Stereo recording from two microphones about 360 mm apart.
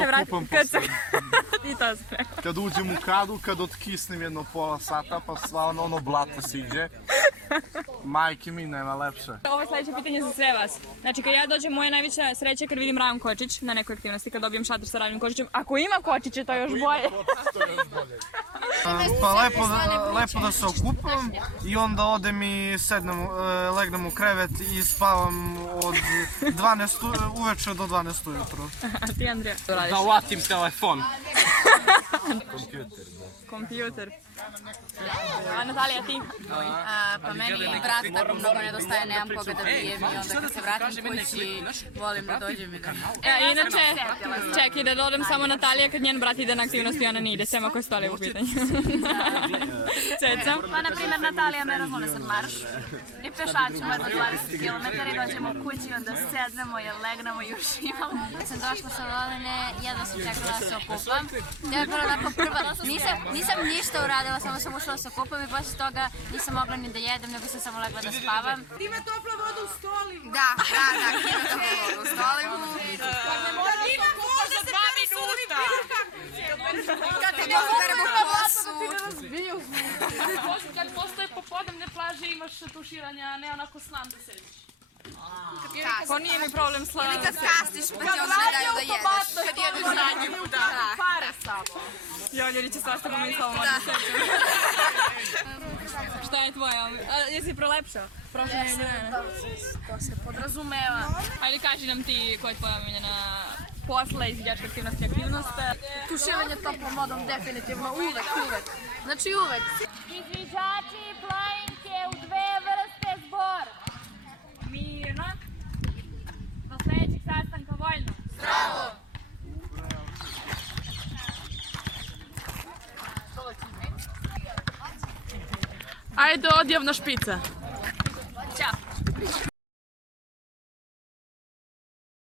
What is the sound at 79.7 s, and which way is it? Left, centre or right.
Speech, centre.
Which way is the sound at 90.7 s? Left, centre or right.
Centre.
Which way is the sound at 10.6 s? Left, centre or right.
Centre.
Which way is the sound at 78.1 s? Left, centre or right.
Centre.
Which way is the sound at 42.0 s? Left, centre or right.
Centre.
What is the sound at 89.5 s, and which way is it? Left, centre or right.
Chatter, centre.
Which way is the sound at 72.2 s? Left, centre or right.
Centre.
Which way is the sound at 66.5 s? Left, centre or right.
Centre.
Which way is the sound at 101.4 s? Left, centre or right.
Centre.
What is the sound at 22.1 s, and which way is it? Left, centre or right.
Speech, centre.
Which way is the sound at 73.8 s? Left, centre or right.
Right.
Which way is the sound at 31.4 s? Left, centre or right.
Centre.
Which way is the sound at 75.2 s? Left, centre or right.
Centre.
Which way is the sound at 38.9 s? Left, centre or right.
Centre.